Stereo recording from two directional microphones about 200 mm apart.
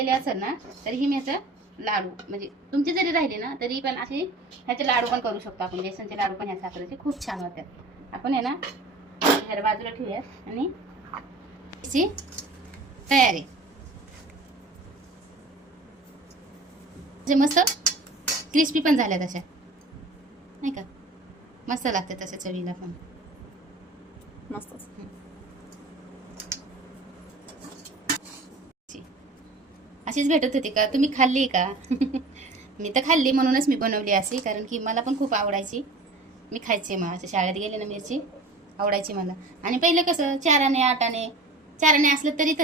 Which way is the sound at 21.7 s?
40° right (ahead or behind).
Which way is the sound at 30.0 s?
35° right (ahead or behind).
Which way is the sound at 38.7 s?
50° right (ahead or behind).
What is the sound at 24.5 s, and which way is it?
A woman's voice, 10° left (ahead or behind).